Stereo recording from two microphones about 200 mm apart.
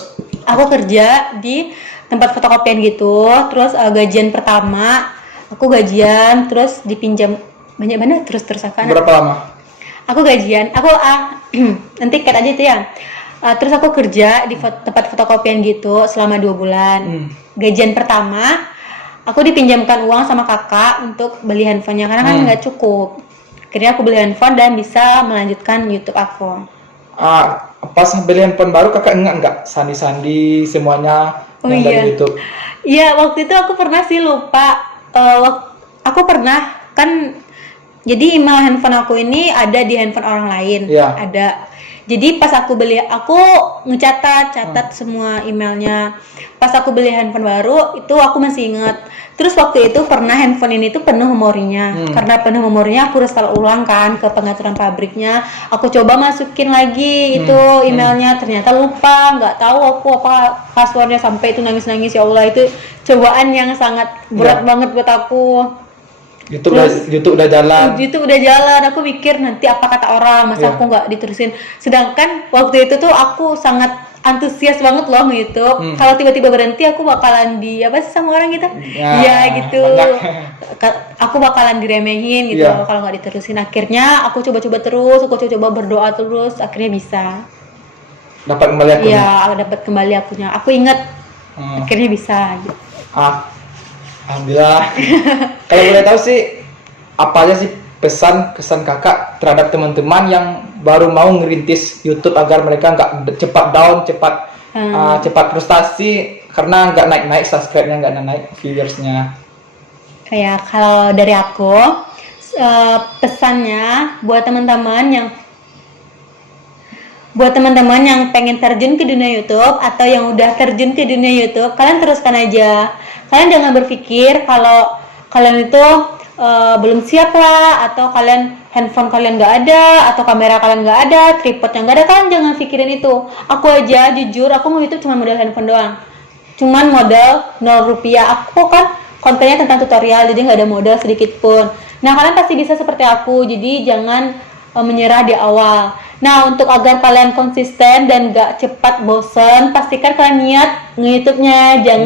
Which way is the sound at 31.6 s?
35° left (ahead or behind).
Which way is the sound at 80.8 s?
40° left (ahead or behind).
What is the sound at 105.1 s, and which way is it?
Speech, 30° right (ahead or behind).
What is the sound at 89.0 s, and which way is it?
A woman's voice, 35° left (ahead or behind).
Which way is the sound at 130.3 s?
30° left (ahead or behind).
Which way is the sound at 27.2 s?
35° right (ahead or behind).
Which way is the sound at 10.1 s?
35° left (ahead or behind).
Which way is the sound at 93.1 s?
30° right (ahead or behind).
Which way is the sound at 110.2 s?
35° left (ahead or behind).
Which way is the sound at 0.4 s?
35° left (ahead or behind).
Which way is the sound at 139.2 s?
35° left (ahead or behind).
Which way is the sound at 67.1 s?
30° right (ahead or behind).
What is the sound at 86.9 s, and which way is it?
A woman's voice, 35° left (ahead or behind).